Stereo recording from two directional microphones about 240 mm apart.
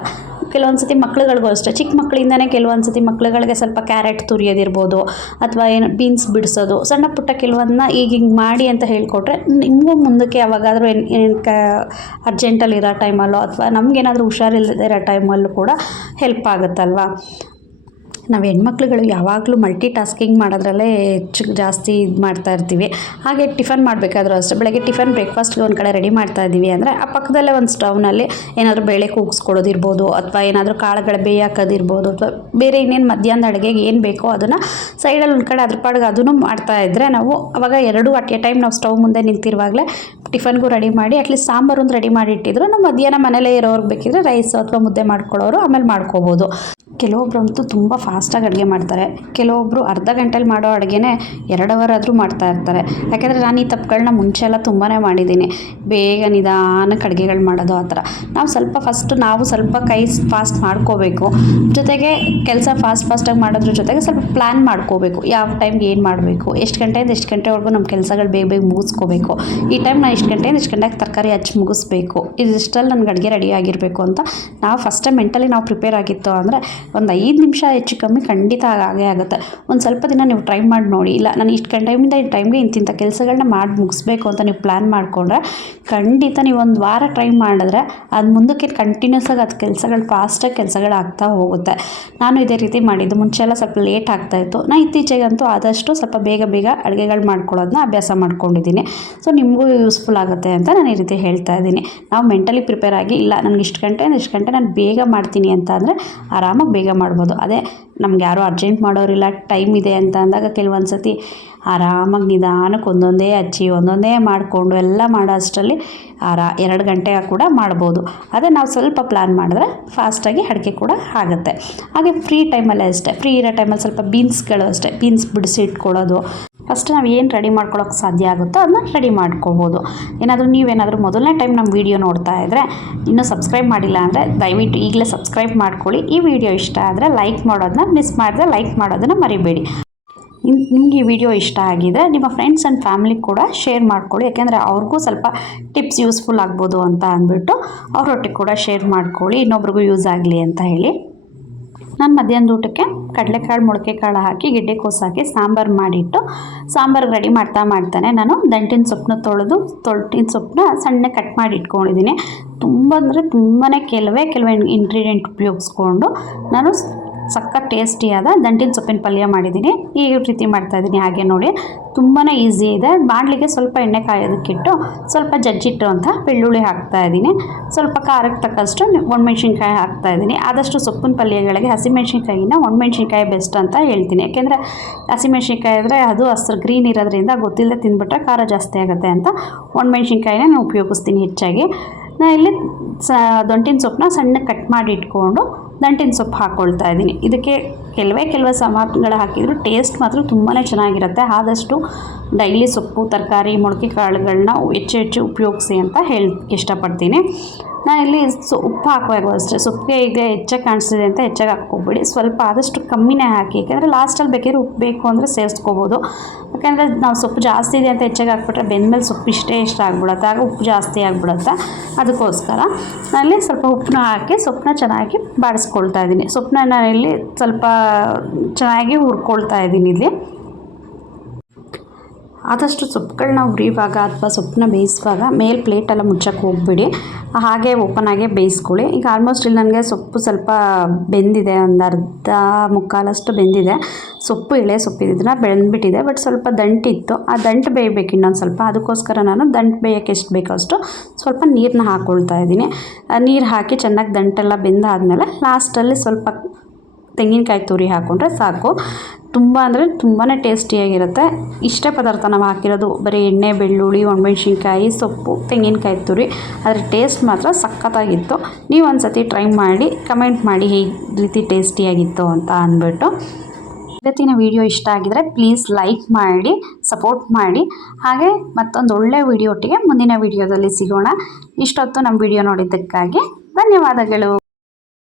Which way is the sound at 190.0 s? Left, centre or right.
Left.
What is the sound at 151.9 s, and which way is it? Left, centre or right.
A woman's voice, centre.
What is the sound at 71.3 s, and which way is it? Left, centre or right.
A woman's voice, left.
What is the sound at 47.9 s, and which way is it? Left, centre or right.
A woman's voice, left.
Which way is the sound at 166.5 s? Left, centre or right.
Left.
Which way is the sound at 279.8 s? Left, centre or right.
Left.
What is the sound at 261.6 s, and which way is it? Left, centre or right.
A woman's voice, left.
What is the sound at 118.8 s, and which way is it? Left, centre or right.
A woman's voice, left.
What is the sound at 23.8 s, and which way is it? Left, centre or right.
A woman's voice, left.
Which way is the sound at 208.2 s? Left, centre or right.
Left.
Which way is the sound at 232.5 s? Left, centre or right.
Centre.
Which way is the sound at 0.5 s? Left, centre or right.
Left.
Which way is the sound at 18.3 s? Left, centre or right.
Left.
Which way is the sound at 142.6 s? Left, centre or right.
Left.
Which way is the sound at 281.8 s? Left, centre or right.
Centre.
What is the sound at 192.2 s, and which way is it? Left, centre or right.
A woman's voice, left.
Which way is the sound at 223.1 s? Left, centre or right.
Centre.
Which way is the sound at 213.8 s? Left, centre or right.
Left.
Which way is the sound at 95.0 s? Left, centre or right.
Left.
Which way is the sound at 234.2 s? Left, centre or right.
Left.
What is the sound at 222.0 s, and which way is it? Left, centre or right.
A woman's voice, left.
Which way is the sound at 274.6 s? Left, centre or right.
Left.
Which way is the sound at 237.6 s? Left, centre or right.
Centre.